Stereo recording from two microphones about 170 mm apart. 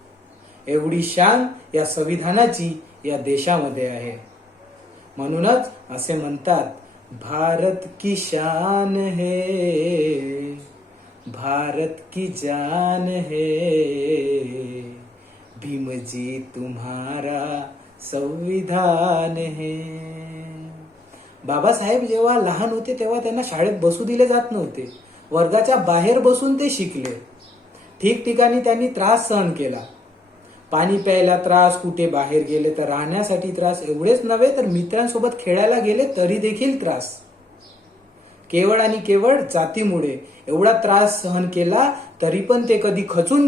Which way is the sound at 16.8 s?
45° right (ahead or behind).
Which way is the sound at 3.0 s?
55° right (ahead or behind).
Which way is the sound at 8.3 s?
40° right (ahead or behind).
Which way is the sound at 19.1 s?
10° right (ahead or behind).